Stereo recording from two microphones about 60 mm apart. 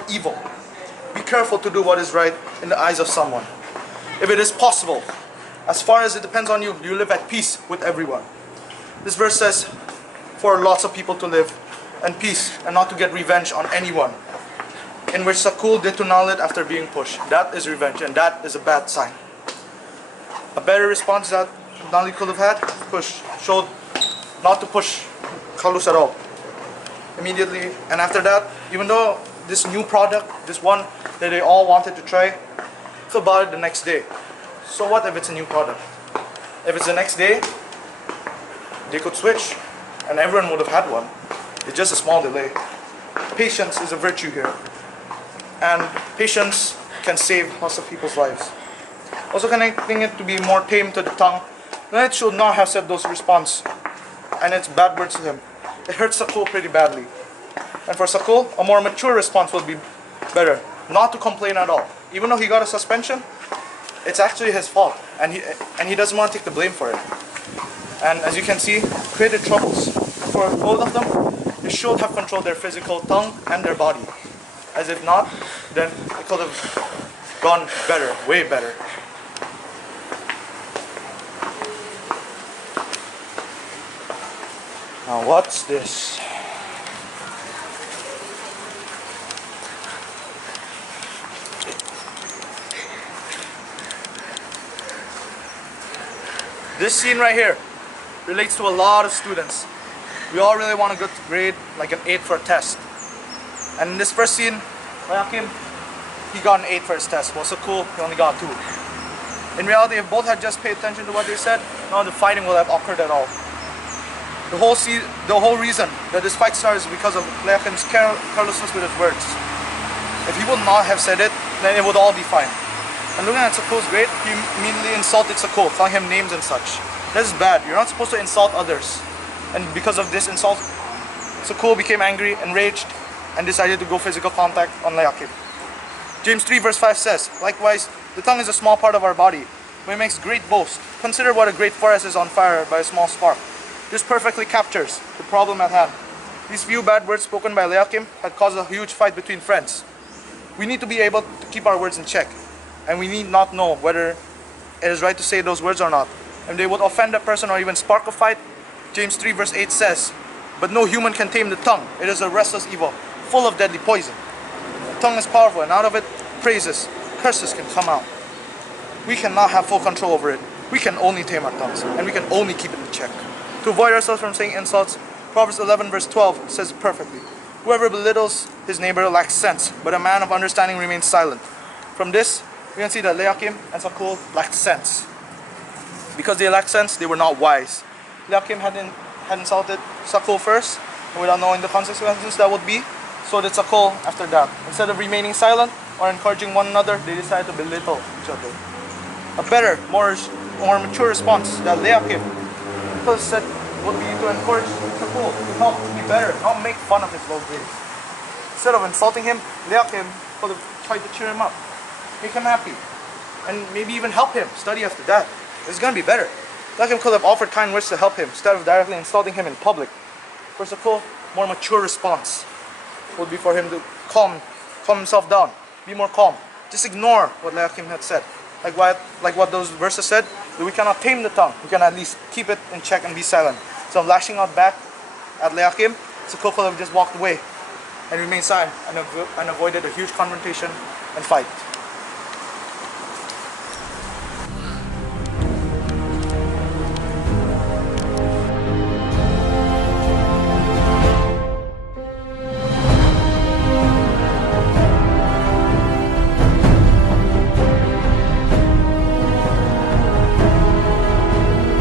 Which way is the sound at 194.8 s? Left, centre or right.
Centre.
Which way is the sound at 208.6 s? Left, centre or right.
Right.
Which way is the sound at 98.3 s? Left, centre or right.
Centre.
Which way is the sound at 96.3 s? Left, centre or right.
Centre.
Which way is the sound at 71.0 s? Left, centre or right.
Centre.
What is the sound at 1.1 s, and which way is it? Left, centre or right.
A man's voice, centre.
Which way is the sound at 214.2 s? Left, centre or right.
Centre.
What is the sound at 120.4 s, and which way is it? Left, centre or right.
Speech, centre.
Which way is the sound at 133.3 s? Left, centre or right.
Centre.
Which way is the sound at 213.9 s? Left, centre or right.
Centre.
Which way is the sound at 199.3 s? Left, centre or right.
Centre.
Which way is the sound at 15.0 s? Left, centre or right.
Centre.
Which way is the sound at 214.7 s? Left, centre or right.
Centre.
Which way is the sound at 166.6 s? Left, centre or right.
Centre.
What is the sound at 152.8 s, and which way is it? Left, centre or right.
Speech, centre.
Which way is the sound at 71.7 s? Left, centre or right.
Centre.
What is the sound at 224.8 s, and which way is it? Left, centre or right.
Speech, centre.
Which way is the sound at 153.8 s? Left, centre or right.
Centre.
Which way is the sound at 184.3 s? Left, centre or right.
Right.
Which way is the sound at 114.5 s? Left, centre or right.
Centre.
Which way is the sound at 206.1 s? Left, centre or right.
Centre.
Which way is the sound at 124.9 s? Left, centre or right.
Centre.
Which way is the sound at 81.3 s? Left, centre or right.
Centre.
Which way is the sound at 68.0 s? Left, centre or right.
Centre.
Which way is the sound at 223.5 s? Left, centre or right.
Centre.